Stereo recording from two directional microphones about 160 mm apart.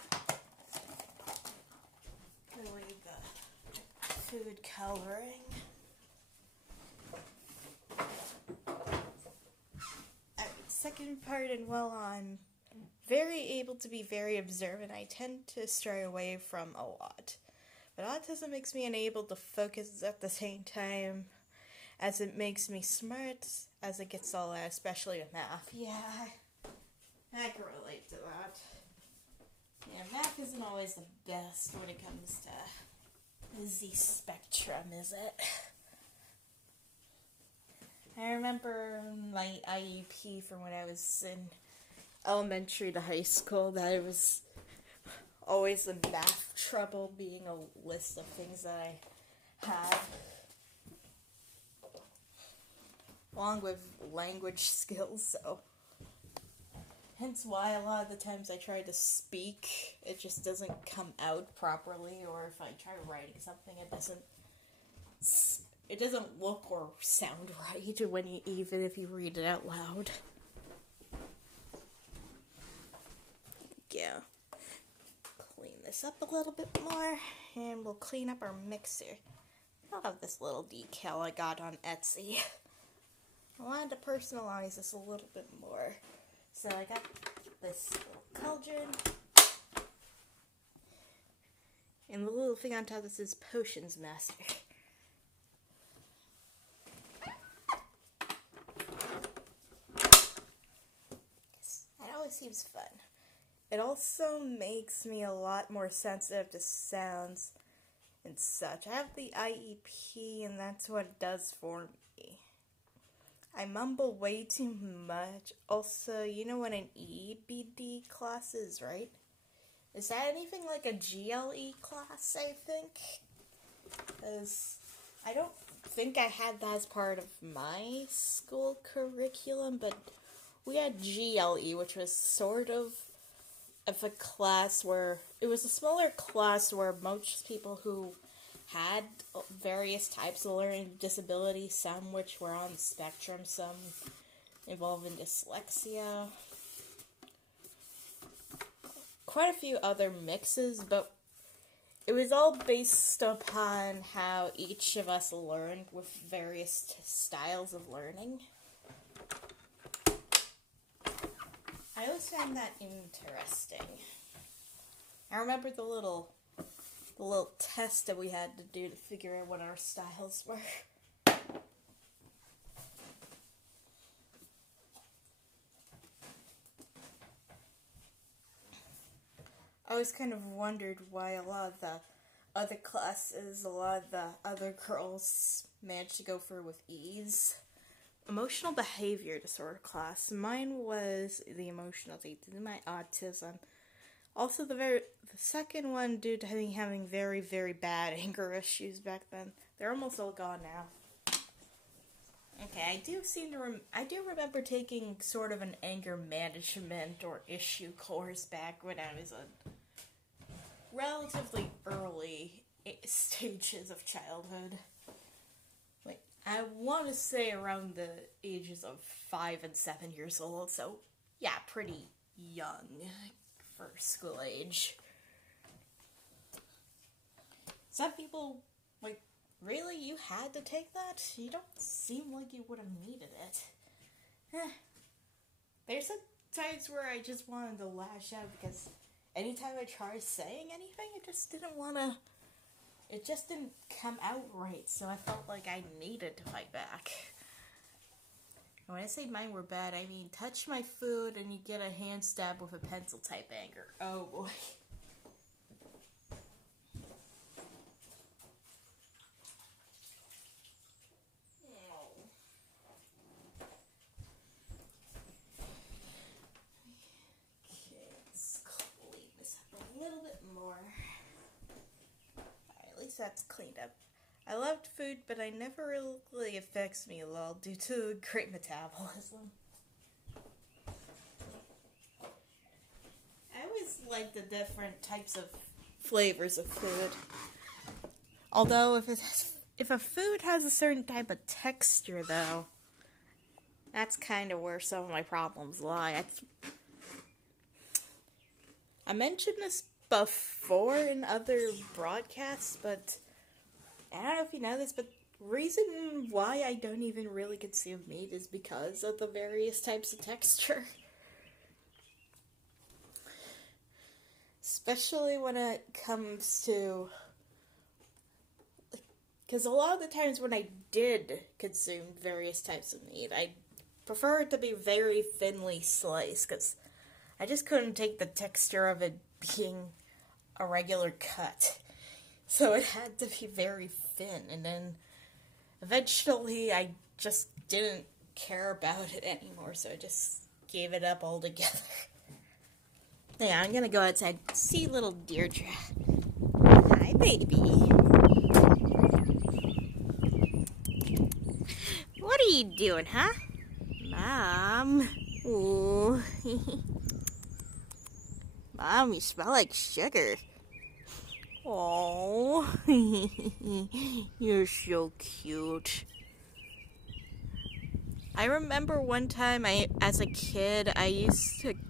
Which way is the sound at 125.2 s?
50° left (ahead or behind).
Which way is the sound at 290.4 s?
10° right (ahead or behind).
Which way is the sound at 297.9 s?
15° right (ahead or behind).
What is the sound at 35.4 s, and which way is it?
Speech, 50° left (ahead or behind).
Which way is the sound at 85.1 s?
45° left (ahead or behind).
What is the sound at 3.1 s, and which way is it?
Dog, 65° left (ahead or behind).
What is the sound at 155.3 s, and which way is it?
Speech, 50° left (ahead or behind).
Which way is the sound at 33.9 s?
40° left (ahead or behind).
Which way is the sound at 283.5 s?
50° left (ahead or behind).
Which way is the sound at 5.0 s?
25° right (ahead or behind).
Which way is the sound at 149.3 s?
30° left (ahead or behind).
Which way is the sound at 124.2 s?
70° left (ahead or behind).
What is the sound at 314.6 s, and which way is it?
Speech, 25° right (ahead or behind).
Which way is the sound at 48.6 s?
55° left (ahead or behind).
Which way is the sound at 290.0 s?
Centre (ahead or behind).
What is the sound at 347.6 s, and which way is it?
Speech, 5° left (ahead or behind).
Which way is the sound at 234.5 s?
10° left (ahead or behind).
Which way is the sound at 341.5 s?
25° right (ahead or behind).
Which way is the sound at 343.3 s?
15° right (ahead or behind).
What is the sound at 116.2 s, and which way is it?
Speech, 5° left (ahead or behind).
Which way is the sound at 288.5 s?
35° right (ahead or behind).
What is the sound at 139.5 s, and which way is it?
Speech, 35° left (ahead or behind).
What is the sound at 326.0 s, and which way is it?
A woman's voice, 15° right (ahead or behind).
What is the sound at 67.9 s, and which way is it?
Speech, 10° left (ahead or behind).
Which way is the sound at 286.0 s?
50° right (ahead or behind).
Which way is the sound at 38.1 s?
10° left (ahead or behind).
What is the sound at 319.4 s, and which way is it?
Speech, 30° right (ahead or behind).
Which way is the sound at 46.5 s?
30° left (ahead or behind).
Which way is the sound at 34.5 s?
25° left (ahead or behind).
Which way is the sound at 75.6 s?
65° left (ahead or behind).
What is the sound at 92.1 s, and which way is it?
A child's voice, 5° right (ahead or behind).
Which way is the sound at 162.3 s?
60° left (ahead or behind).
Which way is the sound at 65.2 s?
35° left (ahead or behind).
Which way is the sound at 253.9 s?
15° left (ahead or behind).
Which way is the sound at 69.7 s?
35° left (ahead or behind).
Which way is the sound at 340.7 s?
50° right (ahead or behind).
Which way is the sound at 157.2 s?
25° left (ahead or behind).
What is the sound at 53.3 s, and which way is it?
Speech, 25° left (ahead or behind).